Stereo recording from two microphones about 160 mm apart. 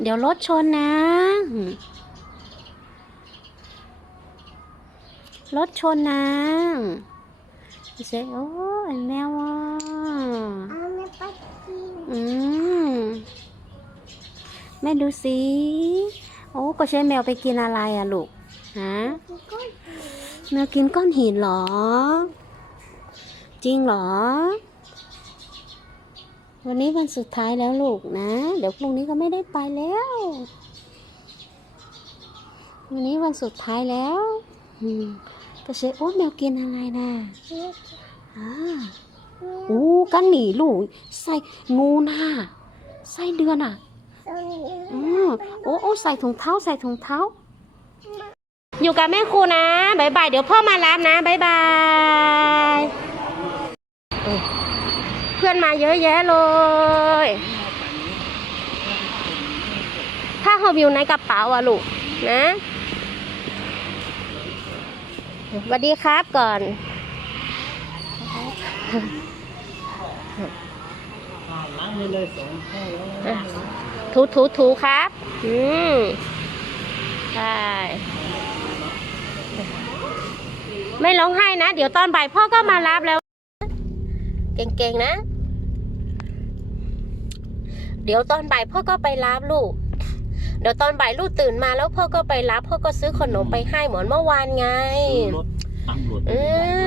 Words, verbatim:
เดี๋ยวรถชนนะรถชนนะเสร็จโอ้ยแมวอ่ะอืมแม่ดูสิโอ้ก็ใช้แมวไปกินอะไรอ่ะลูกฮะแมวกินก้อนหินเหรอจริงเหรอวันนี้วันสุดท้ายแล้วลูกนะเดี๋ยวพรุ่งนี้ก็ไม่ได้ไปแล้ววันนี้วันสุดท้ายแล้วอืมก็ใช้โอ้แมวกินอะไรนะอ่าโอ้กันหนีลูกใส่งูน่ะใส่เดือนอ่ะอืมโอ้โอ้ใส่ถุงเท้าใส่ถุงเท้าอยู่กับแม่ครูนะบ๊ายบายเดี๋ยวพ่อมารับนะบ๊ายบายเพื่อนมาเยอะแยะเลยถ้าเขาอยู่ในกระเป๋าอะลูกนะสวัสดีครับก่อนถูถูถูครับอืมใช่ไม่ร้องไห้นะเดี๋ยวตอนบ่ายพ่อก็มารับแล้วเก่งๆนะเดี๋ยวตอนบ่ายพ่อก็ไปรับลูกเดี๋ยวตอนบ่ายลูกตื่นมาแล้วพ่อก็ไปรับพ่อก็ซื้อขนมไปให้เหมือนเมื่อวานไง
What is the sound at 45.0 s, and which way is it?
Speech, 35° left (ahead or behind).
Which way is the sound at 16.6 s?
15° left (ahead or behind).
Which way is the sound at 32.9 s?
25° left (ahead or behind).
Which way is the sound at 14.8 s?
5° left (ahead or behind).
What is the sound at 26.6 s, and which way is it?
Speech, 30° left (ahead or behind).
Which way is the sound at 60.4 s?
20° left (ahead or behind).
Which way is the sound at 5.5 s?
10° left (ahead or behind).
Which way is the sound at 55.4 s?
15° left (ahead or behind).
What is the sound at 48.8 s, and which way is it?
A woman's voice, 10° left (ahead or behind).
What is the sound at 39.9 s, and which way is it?
A woman's voice, 20° left (ahead or behind).